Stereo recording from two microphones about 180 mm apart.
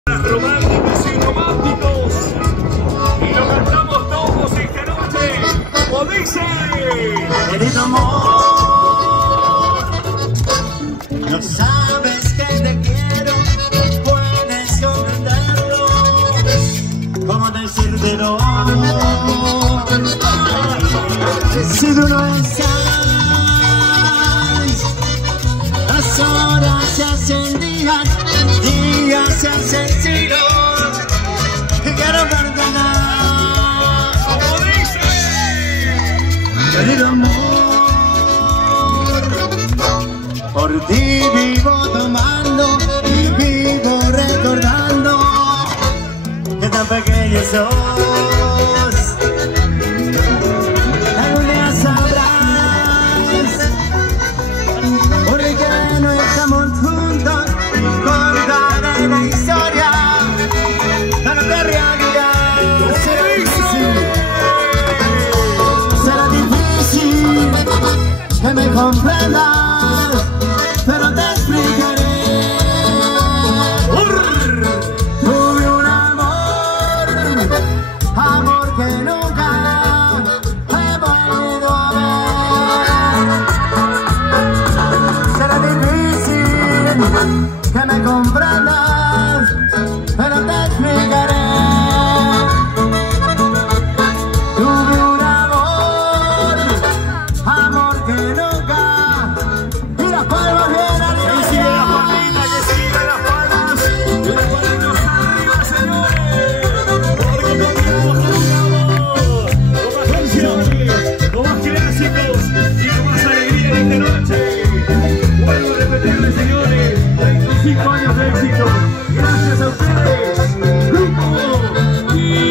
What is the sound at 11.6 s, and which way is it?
Music, 50° right (ahead or behind).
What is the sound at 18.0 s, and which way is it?
Music, 15° right (ahead or behind).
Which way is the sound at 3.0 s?
25° right (ahead or behind).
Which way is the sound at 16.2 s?
55° right (ahead or behind).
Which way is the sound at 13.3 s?
60° right (ahead or behind).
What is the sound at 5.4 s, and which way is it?
Music, 25° right (ahead or behind).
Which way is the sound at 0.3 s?
25° right (ahead or behind).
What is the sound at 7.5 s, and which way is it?
Music, 20° right (ahead or behind).